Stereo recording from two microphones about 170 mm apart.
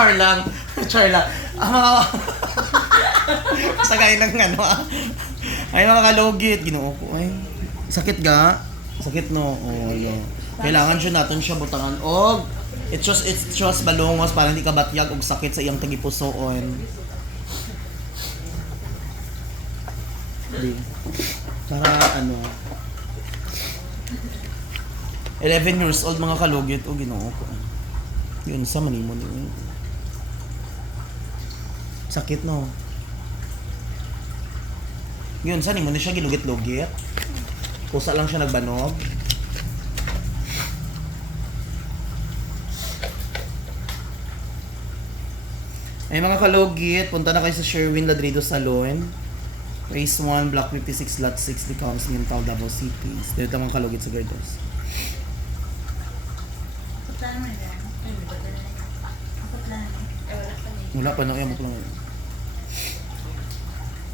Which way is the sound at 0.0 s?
35° right (ahead or behind).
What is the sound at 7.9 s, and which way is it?
Speech, 85° right.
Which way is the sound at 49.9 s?
50° right (ahead or behind).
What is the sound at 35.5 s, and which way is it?
Speech, 45° right (ahead or behind).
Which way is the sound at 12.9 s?
35° right (ahead or behind).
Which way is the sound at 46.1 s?
60° right (ahead or behind).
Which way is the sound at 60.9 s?
60° right (ahead or behind).